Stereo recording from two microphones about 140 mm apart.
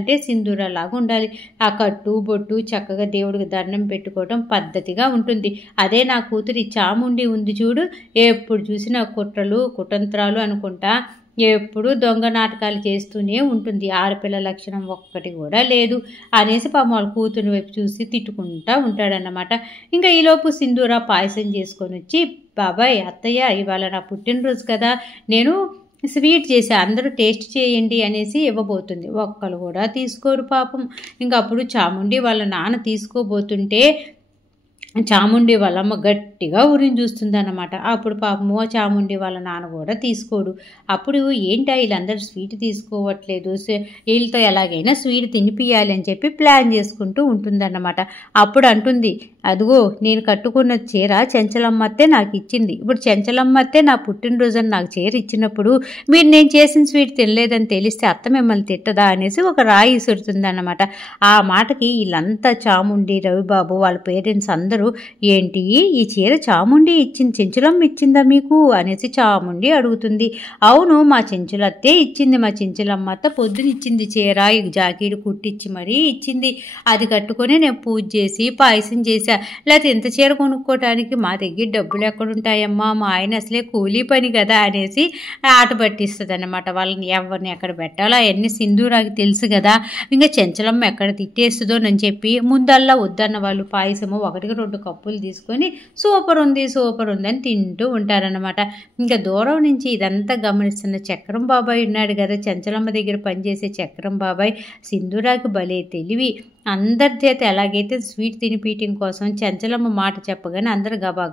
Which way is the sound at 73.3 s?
55° left (ahead or behind).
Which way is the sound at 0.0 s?
5° left (ahead or behind).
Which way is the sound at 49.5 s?
20° left (ahead or behind).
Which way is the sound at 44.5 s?
35° left (ahead or behind).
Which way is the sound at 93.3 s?
10° left (ahead or behind).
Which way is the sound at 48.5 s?
10° left (ahead or behind).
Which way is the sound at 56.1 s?
Centre (ahead or behind).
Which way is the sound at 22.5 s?
10° left (ahead or behind).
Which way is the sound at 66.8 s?
10° left (ahead or behind).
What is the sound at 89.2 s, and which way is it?
A woman's voice, 5° left (ahead or behind).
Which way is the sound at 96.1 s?
5° left (ahead or behind).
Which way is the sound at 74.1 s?
10° left (ahead or behind).